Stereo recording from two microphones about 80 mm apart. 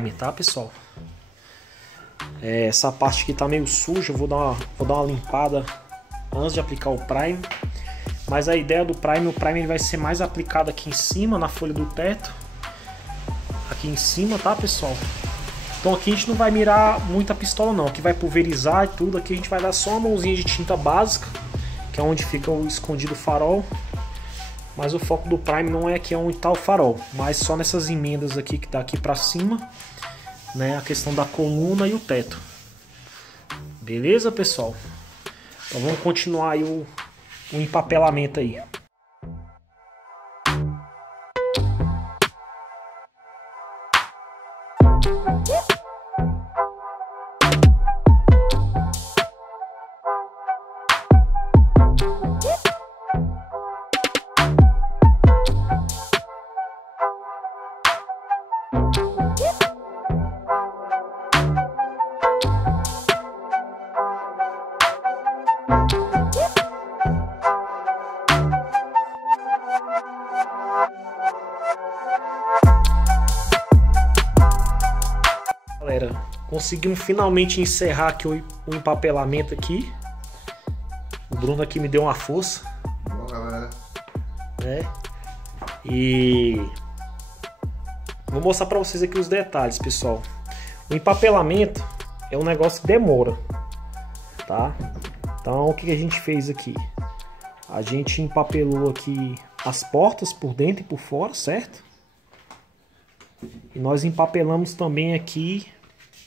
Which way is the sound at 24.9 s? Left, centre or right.
Centre.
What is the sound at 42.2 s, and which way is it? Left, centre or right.
Music, centre.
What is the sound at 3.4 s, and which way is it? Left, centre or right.
Speech, left.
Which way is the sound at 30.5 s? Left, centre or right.
Centre.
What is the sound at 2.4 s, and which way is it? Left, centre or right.
Speech, left.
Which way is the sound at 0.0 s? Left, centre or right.
Left.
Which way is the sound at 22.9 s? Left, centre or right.
Left.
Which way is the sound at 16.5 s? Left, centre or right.
Centre.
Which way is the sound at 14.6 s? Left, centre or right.
Centre.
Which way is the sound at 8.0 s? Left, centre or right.
Left.